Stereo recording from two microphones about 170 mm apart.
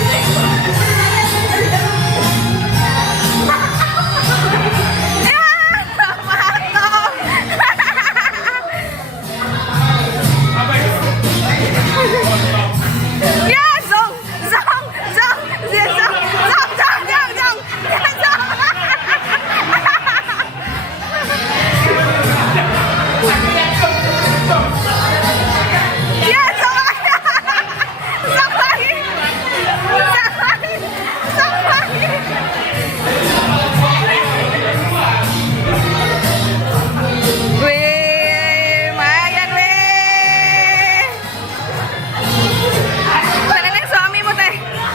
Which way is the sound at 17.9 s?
15° right (ahead or behind).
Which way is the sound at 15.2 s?
15° right (ahead or behind).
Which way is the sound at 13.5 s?
5° right (ahead or behind).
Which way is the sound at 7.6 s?
10° right (ahead or behind).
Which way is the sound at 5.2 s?
15° right (ahead or behind).